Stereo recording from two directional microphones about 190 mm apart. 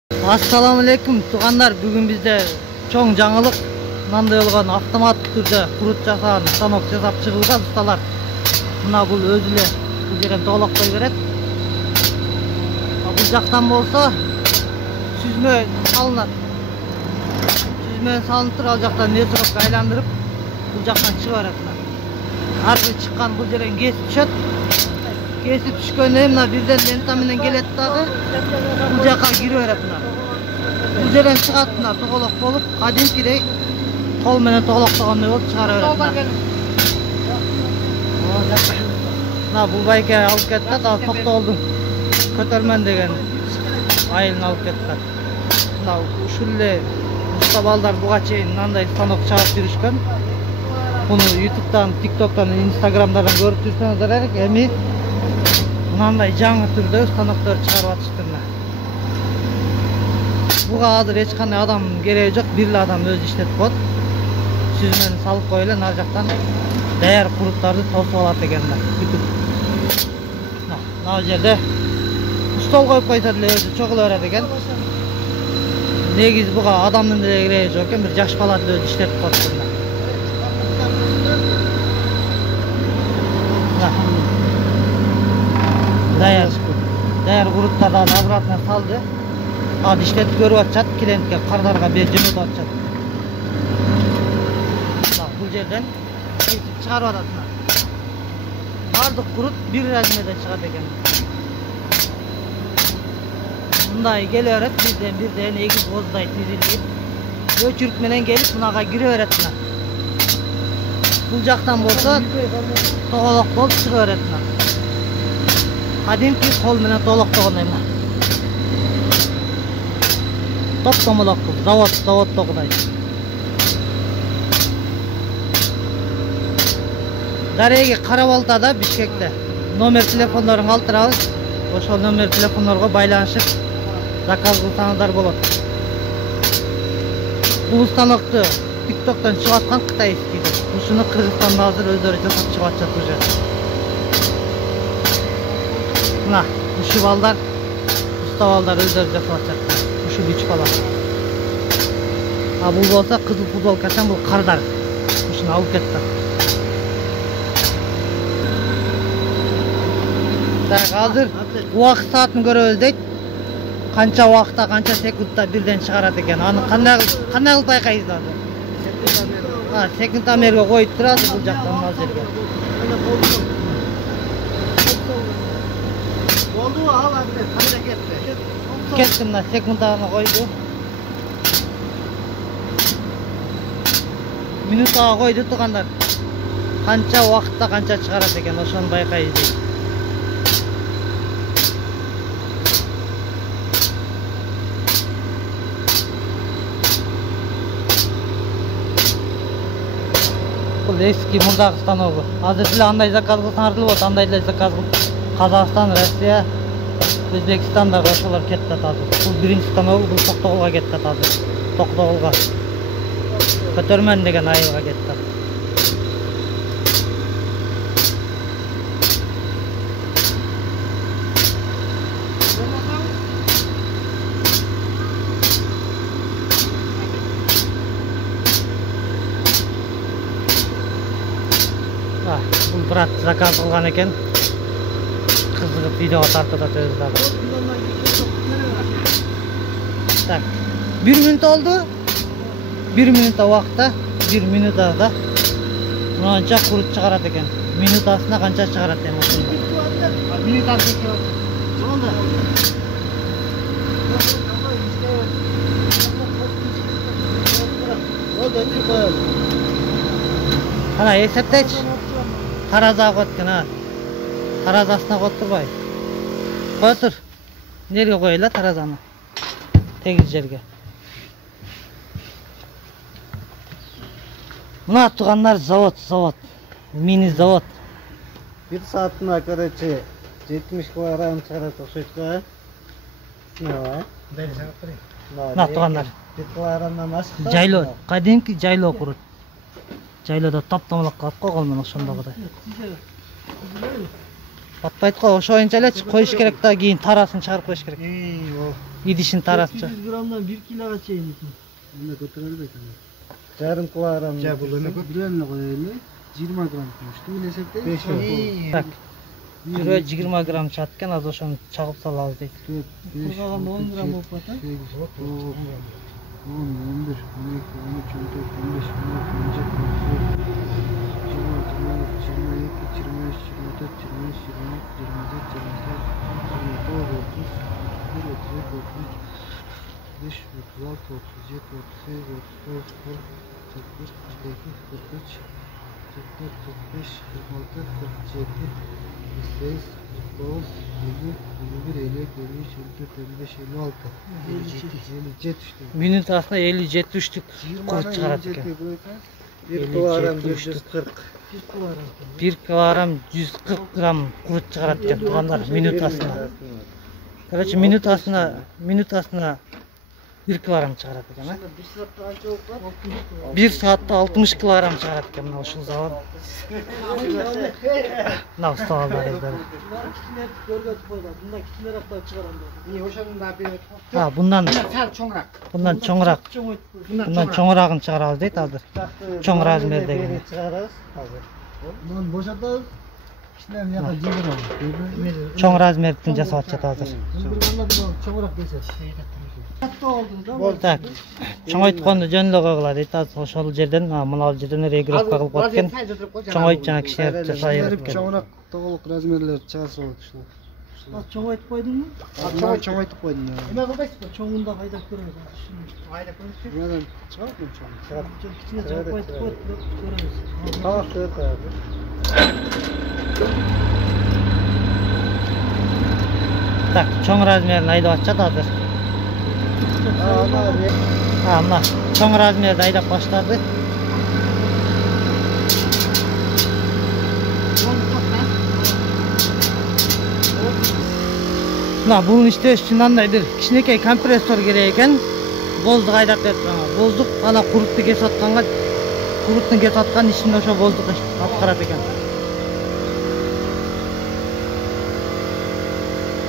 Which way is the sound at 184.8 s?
25° right (ahead or behind).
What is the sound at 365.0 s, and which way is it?
Speech, 20° right (ahead or behind).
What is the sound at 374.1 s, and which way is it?
Speech, 20° right (ahead or behind).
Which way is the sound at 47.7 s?
10° right (ahead or behind).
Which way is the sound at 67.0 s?
10° right (ahead or behind).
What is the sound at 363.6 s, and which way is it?
Speech, 30° right (ahead or behind).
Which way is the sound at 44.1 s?
10° right (ahead or behind).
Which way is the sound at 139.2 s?
10° right (ahead or behind).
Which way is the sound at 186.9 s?
15° right (ahead or behind).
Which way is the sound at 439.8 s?
20° right (ahead or behind).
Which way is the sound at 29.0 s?
10° right (ahead or behind).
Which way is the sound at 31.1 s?
10° right (ahead or behind).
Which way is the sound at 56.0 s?
15° right (ahead or behind).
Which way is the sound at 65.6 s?
10° right (ahead or behind).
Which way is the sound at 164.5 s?
20° right (ahead or behind).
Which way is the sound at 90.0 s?
10° right (ahead or behind).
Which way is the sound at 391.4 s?
15° right (ahead or behind).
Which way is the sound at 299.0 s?
15° right (ahead or behind).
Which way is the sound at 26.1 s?
Centre (ahead or behind).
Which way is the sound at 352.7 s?
15° right (ahead or behind).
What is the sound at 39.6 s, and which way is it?
Speech, 10° right (ahead or behind).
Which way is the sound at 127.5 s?
15° right (ahead or behind).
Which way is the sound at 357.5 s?
20° right (ahead or behind).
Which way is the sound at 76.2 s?
20° right (ahead or behind).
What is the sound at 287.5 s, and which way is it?
Speech, 5° right (ahead or behind).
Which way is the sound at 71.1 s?
10° right (ahead or behind).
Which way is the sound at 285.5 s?
15° right (ahead or behind).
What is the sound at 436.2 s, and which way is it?
Speech, 35° right (ahead or behind).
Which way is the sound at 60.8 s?
5° right (ahead or behind).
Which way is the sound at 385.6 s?
10° right (ahead or behind).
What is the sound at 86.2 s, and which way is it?
Speech, 10° right (ahead or behind).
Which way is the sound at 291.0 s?
20° right (ahead or behind).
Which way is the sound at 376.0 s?
15° right (ahead or behind).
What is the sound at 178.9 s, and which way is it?
Speech, 10° right (ahead or behind).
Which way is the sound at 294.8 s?
20° right (ahead or behind).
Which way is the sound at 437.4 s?
15° right (ahead or behind).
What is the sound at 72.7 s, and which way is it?
Speech, 15° right (ahead or behind).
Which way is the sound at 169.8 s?
20° right (ahead or behind).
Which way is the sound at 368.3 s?
10° right (ahead or behind).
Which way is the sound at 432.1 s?
10° right (ahead or behind).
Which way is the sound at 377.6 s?
5° right (ahead or behind).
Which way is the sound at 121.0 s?
15° right (ahead or behind).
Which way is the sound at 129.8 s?
15° right (ahead or behind).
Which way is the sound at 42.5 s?
20° right (ahead or behind).